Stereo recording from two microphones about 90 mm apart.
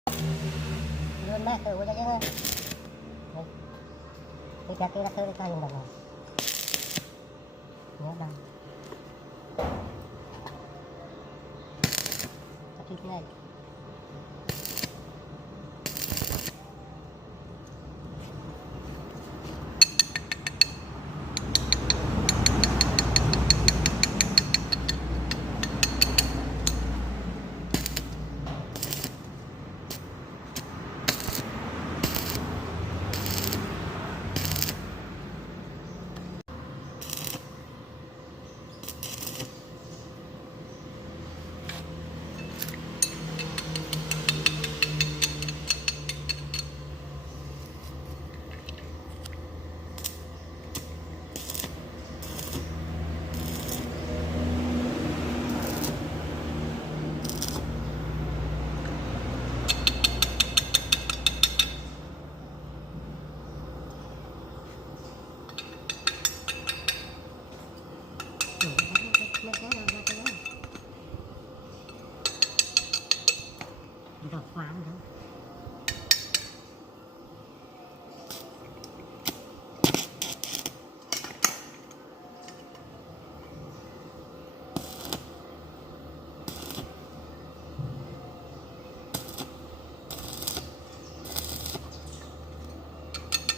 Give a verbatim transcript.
Doon na, so wala yan. Tira-tira sa ulit tayo lang. Yan lang. Sakit na. Được khoáng nữa.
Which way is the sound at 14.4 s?
Centre (ahead or behind).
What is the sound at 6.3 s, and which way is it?
Ratchet, 10° left (ahead or behind).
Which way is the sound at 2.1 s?
15° left (ahead or behind).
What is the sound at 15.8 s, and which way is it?
Shuffling cards, centre (ahead or behind).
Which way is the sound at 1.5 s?
60° left (ahead or behind).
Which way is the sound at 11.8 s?
5° right (ahead or behind).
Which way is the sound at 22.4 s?
70° left (ahead or behind).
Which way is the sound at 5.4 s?
55° left (ahead or behind).